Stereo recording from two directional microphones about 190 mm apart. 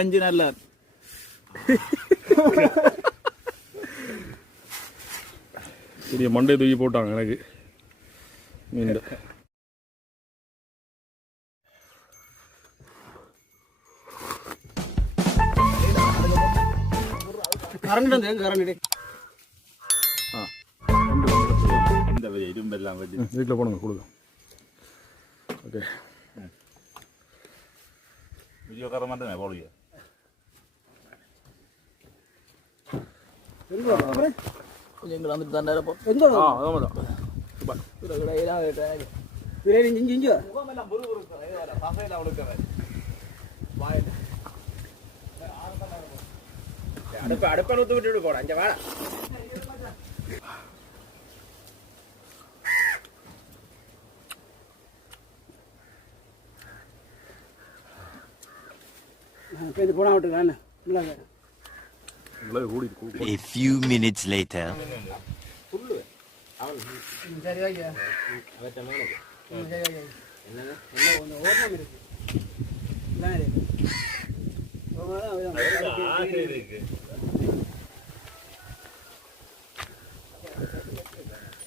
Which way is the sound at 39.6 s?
55° left (ahead or behind).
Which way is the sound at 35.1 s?
25° left (ahead or behind).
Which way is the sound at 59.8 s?
50° left (ahead or behind).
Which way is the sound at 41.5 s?
40° left (ahead or behind).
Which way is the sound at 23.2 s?
20° left (ahead or behind).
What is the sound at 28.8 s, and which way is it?
Speech, 10° left (ahead or behind).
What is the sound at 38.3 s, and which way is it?
Speech, 35° left (ahead or behind).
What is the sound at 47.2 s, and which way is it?
Speech, 50° right (ahead or behind).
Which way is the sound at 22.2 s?
30° right (ahead or behind).